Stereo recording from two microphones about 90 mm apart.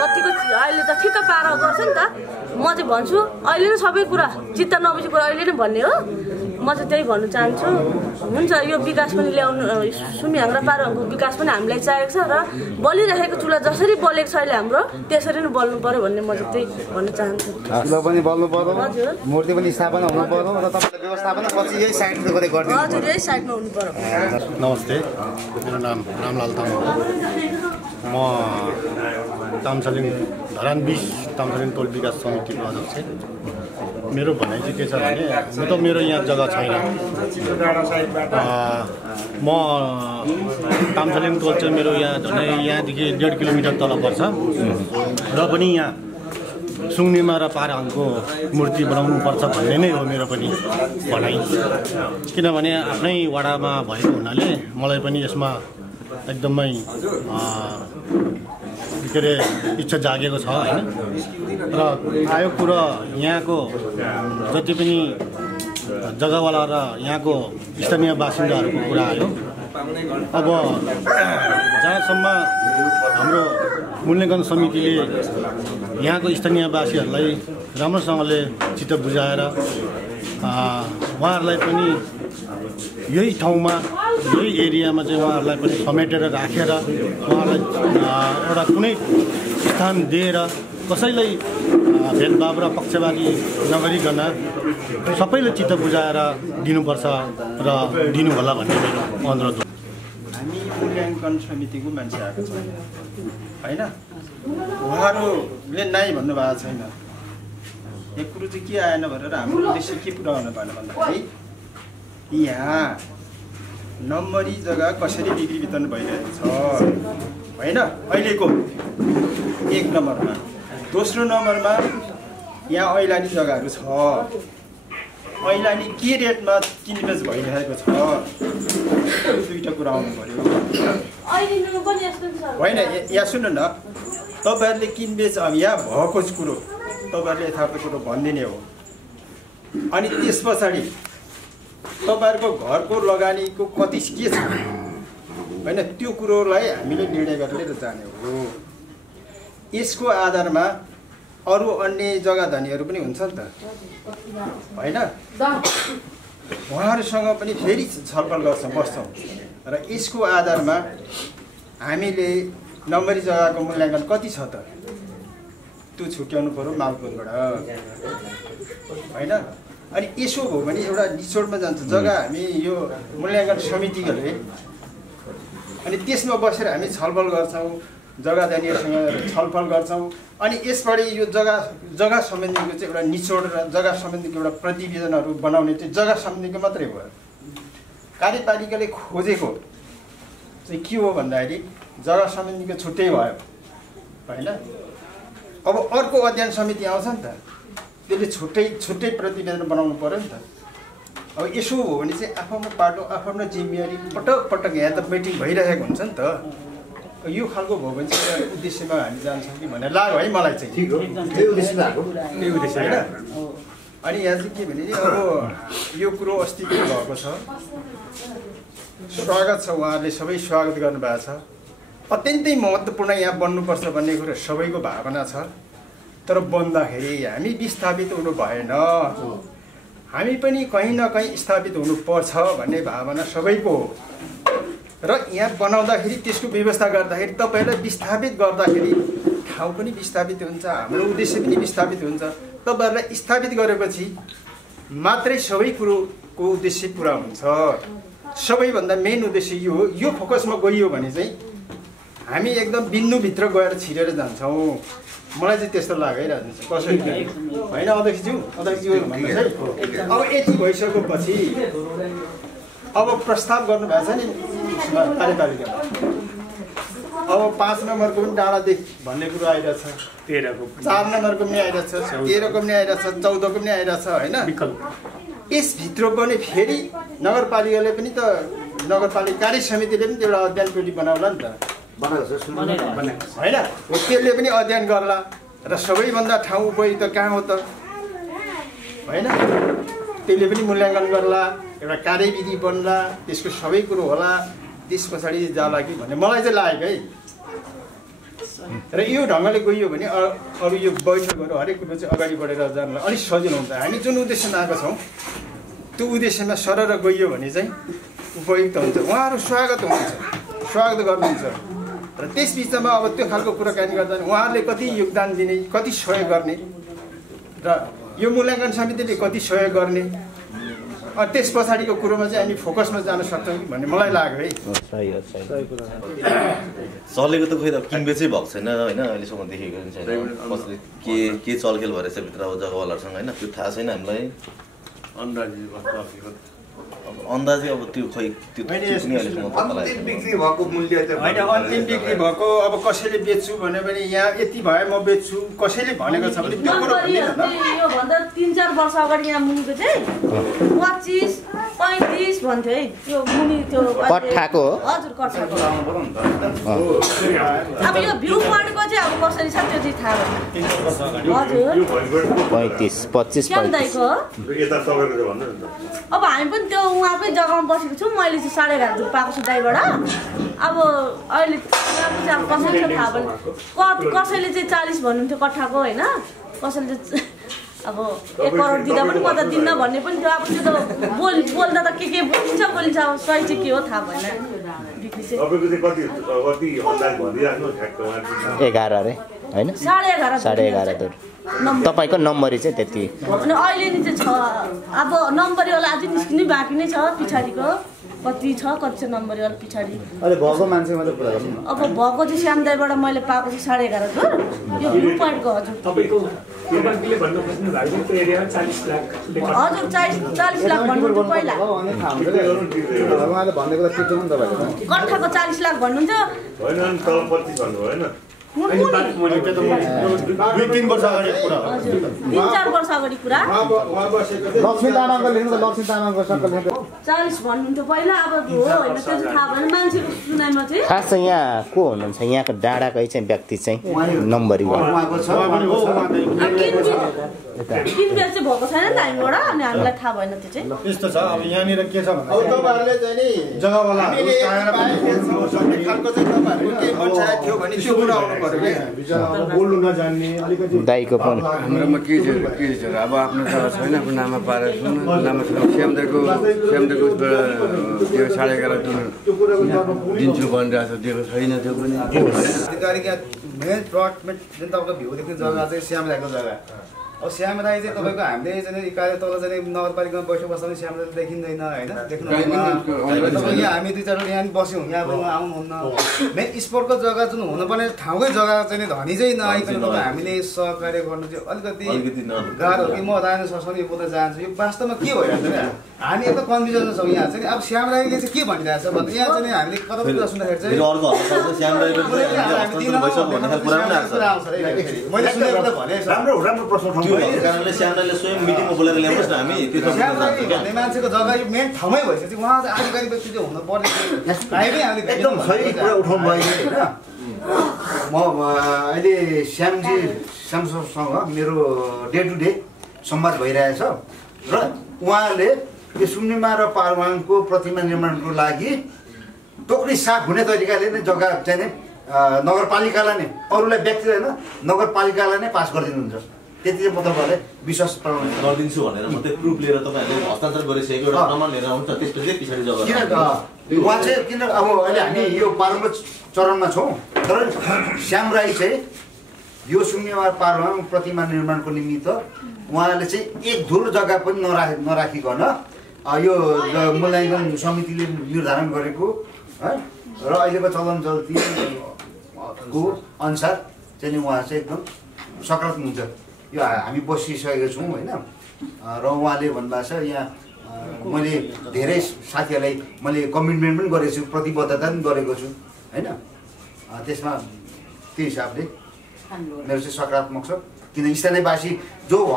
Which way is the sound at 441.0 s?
30° right (ahead or behind).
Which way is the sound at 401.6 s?
Centre (ahead or behind).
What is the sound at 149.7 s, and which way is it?
Speech, 10° right (ahead or behind).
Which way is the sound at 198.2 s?
10° right (ahead or behind).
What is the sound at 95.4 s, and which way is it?
A man's voice, 10° right (ahead or behind).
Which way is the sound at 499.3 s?
30° right (ahead or behind).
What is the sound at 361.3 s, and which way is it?
A woman's voice, 5° right (ahead or behind).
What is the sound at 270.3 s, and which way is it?
A woman's voice, 5° right (ahead or behind).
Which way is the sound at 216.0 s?
15° right (ahead or behind).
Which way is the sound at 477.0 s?
5° right (ahead or behind).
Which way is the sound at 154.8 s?
10° right (ahead or behind).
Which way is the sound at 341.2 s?
20° left (ahead or behind).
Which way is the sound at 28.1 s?
10° right (ahead or behind).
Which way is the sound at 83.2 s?
15° right (ahead or behind).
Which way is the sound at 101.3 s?
15° right (ahead or behind).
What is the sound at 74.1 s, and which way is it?
A man's voice, 15° right (ahead or behind).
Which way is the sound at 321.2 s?
15° right (ahead or behind).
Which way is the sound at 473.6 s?
10° right (ahead or behind).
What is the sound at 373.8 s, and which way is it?
A woman's voice, 5° right (ahead or behind).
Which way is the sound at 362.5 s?
10° left (ahead or behind).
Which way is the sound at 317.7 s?
15° right (ahead or behind).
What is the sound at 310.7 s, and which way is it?
A woman's voice, 10° right (ahead or behind).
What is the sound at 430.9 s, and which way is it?
Speech, 10° left (ahead or behind).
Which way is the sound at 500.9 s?
5° right (ahead or behind).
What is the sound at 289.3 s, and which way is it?
Speech, 15° left (ahead or behind).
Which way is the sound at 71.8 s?
15° right (ahead or behind).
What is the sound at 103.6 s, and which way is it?
A man's voice, 15° right (ahead or behind).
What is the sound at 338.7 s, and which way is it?
A man's voice, 35° left (ahead or behind).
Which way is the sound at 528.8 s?
90° right.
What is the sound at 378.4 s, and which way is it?
A woman's voice, 10° right (ahead or behind).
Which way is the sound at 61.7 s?
15° right (ahead or behind).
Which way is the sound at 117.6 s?
10° right (ahead or behind).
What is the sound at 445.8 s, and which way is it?
Speech, 15° right (ahead or behind).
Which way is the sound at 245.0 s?
15° right (ahead or behind).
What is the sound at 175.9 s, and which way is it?
A man's voice, 10° right (ahead or behind).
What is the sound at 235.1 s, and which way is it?
Speech, 10° right (ahead or behind).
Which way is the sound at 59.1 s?
15° right (ahead or behind).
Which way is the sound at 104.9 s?
10° right (ahead or behind).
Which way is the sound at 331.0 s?
Centre (ahead or behind).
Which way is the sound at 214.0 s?
15° right (ahead or behind).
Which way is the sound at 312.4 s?
15° right (ahead or behind).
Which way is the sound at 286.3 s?
15° right (ahead or behind).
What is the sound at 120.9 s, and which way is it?
Speech, 10° right (ahead or behind).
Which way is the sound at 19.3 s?
60° right (ahead or behind).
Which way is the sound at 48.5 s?
15° right (ahead or behind).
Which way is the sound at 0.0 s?
10° right (ahead or behind).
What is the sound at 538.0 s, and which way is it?
A man's voice, centre (ahead or behind).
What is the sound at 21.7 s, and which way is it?
Speech, 45° right (ahead or behind).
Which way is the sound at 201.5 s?
5° right (ahead or behind).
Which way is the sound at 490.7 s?
35° right (ahead or behind).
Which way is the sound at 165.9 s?
5° right (ahead or behind).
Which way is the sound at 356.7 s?
5° left (ahead or behind).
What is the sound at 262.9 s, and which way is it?
A woman's voice, 10° right (ahead or behind).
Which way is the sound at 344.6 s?
20° left (ahead or behind).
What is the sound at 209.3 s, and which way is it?
Speech, 15° right (ahead or behind).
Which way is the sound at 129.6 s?
10° right (ahead or behind).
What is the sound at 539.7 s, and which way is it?
A man's voice, 5° right (ahead or behind).